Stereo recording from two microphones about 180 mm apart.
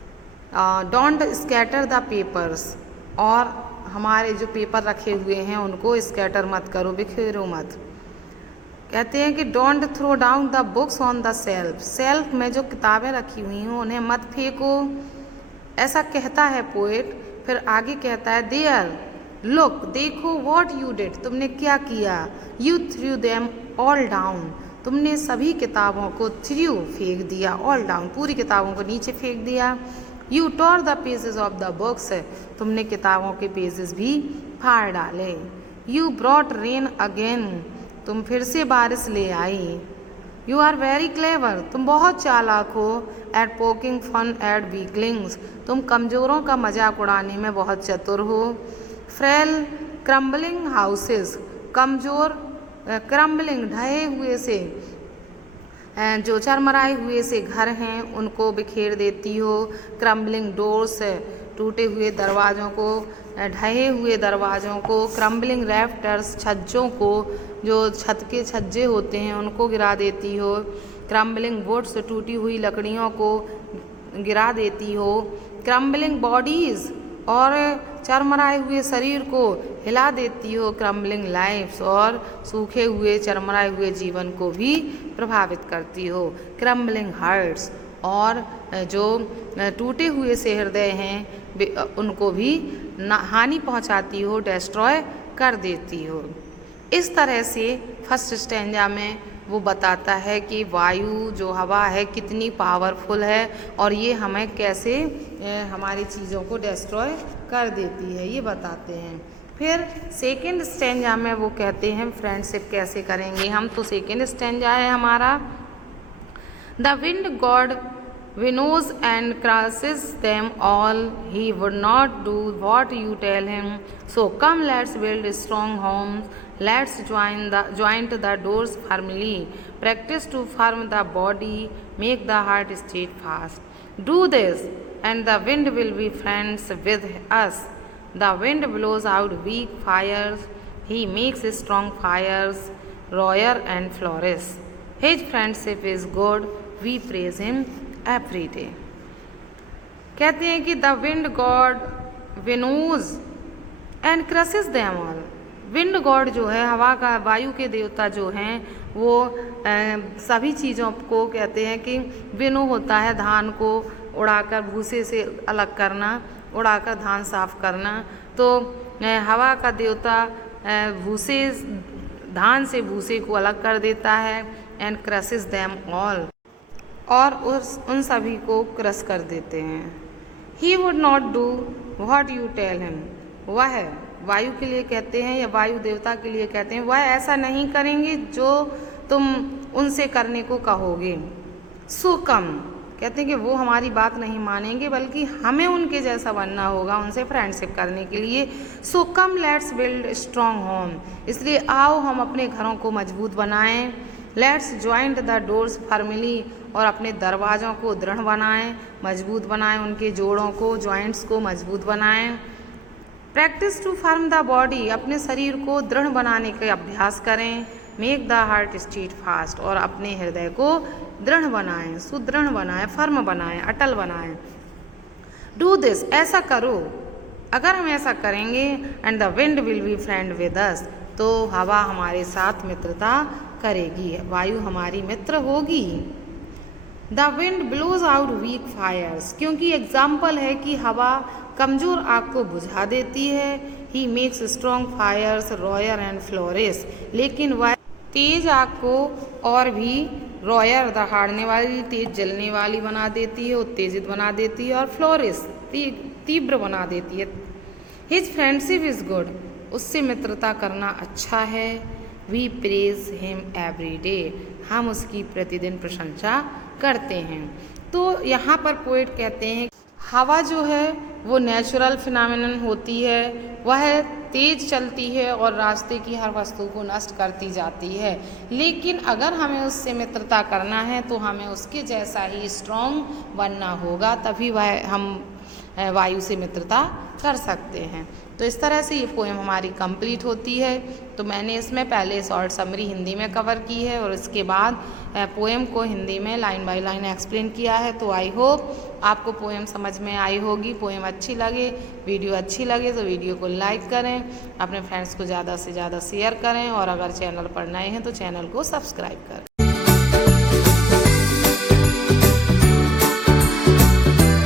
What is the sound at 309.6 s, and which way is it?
Music, centre (ahead or behind).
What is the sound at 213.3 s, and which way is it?
A woman's voice, 15° right (ahead or behind).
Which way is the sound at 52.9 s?
10° right (ahead or behind).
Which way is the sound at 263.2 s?
15° right (ahead or behind).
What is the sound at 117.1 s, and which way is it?
A woman's voice, 10° right (ahead or behind).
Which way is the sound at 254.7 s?
15° right (ahead or behind).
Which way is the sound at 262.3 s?
20° right (ahead or behind).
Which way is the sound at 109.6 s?
20° right (ahead or behind).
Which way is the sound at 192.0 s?
15° right (ahead or behind).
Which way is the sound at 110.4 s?
5° right (ahead or behind).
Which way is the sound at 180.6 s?
15° right (ahead or behind).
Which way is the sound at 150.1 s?
10° right (ahead or behind).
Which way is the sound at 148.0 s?
10° right (ahead or behind).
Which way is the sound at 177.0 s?
15° right (ahead or behind).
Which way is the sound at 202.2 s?
10° right (ahead or behind).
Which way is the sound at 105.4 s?
20° right (ahead or behind).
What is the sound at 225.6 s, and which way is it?
A woman's voice, 15° right (ahead or behind).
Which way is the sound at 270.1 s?
10° right (ahead or behind).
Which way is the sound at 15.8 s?
10° right (ahead or behind).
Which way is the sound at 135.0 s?
15° right (ahead or behind).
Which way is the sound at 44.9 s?
10° right (ahead or behind).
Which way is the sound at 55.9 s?
10° right (ahead or behind).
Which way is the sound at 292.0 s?
5° right (ahead or behind).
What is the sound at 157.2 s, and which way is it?
A woman's voice, 5° right (ahead or behind).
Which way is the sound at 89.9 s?
Centre (ahead or behind).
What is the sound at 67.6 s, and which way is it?
A man's voice, 5° right (ahead or behind).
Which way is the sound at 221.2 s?
10° right (ahead or behind).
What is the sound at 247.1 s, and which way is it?
A woman's voice, 10° right (ahead or behind).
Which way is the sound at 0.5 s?
10° right (ahead or behind).